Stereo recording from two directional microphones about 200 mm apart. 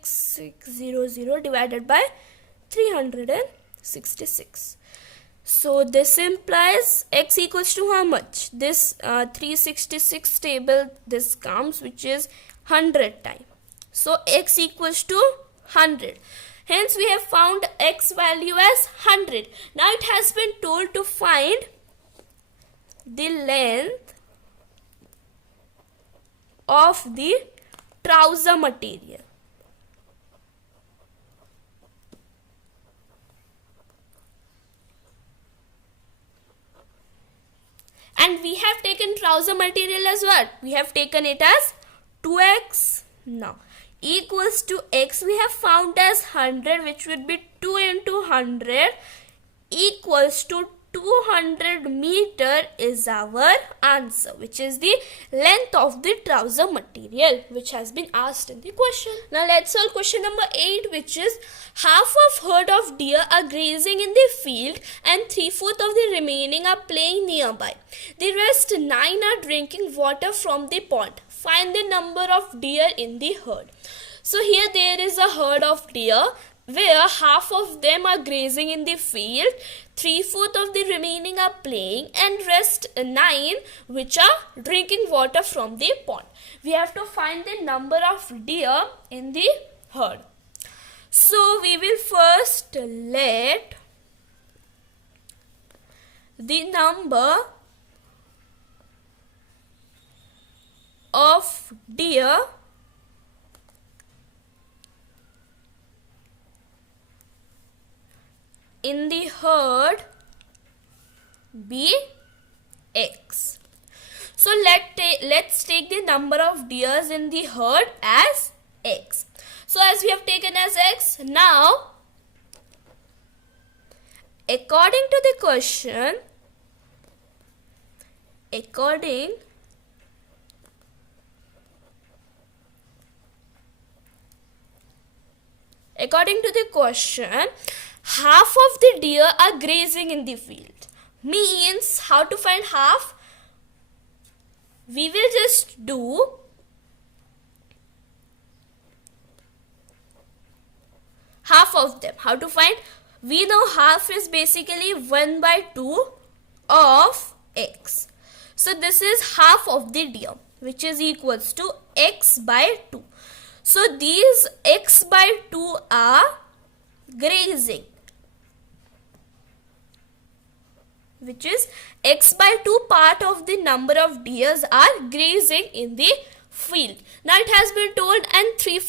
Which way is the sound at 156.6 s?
50° right (ahead or behind).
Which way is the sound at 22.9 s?
45° right (ahead or behind).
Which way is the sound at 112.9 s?
45° right (ahead or behind).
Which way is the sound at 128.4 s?
45° right (ahead or behind).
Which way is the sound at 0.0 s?
45° right (ahead or behind).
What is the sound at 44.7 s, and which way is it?
A woman's voice, 45° right (ahead or behind).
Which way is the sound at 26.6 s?
45° right (ahead or behind).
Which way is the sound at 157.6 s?
45° right (ahead or behind).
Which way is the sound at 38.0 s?
35° right (ahead or behind).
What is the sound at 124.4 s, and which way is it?
A woman's voice, 45° right (ahead or behind).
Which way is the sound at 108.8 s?
50° right (ahead or behind).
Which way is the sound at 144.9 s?
35° right (ahead or behind).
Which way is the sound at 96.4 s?
50° right (ahead or behind).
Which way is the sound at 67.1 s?
35° right (ahead or behind).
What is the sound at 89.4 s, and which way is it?
Hiccup, 35° right (ahead or behind).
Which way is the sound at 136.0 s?
50° right (ahead or behind).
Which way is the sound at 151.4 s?
50° right (ahead or behind).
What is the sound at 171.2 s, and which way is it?
A woman's voice, 50° right (ahead or behind).